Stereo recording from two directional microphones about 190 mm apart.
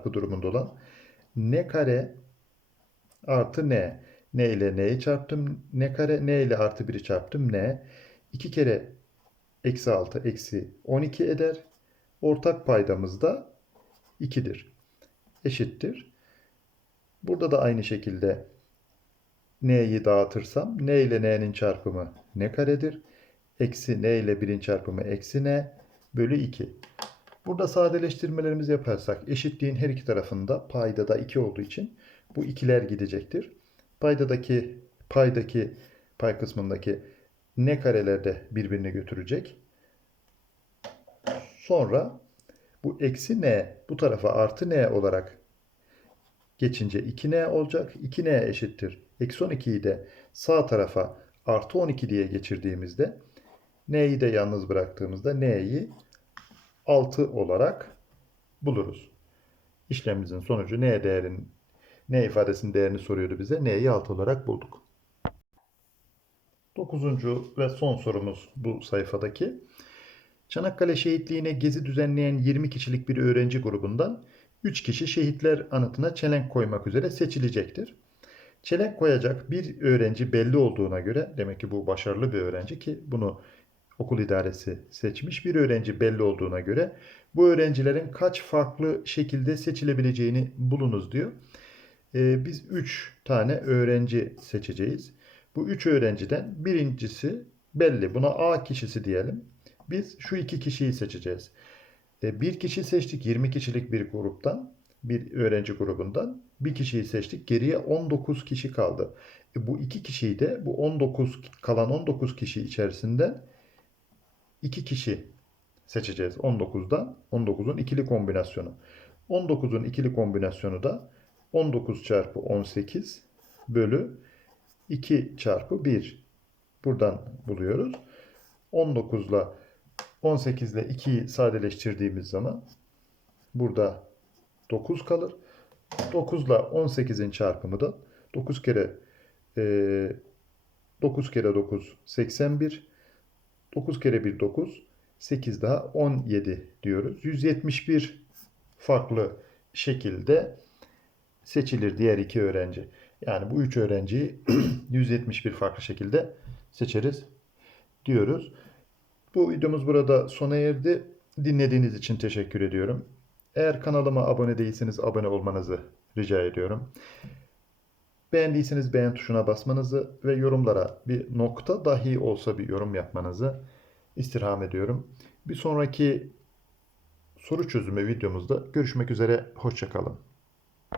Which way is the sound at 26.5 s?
5° right (ahead or behind).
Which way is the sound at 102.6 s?
40° left (ahead or behind).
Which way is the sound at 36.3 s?
Centre (ahead or behind).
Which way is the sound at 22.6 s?
45° left (ahead or behind).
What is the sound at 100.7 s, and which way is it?
Speech, 40° left (ahead or behind).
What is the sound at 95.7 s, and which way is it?
Speech, centre (ahead or behind).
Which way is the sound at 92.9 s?
Centre (ahead or behind).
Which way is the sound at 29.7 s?
Centre (ahead or behind).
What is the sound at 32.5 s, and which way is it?
Speech, 45° left (ahead or behind).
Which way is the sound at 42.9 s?
50° left (ahead or behind).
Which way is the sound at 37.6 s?
45° left (ahead or behind).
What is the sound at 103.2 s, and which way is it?
Speech, 5° right (ahead or behind).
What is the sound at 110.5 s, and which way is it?
Speech, centre (ahead or behind).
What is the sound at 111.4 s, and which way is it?
Speech, 45° left (ahead or behind).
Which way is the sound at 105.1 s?
Centre (ahead or behind).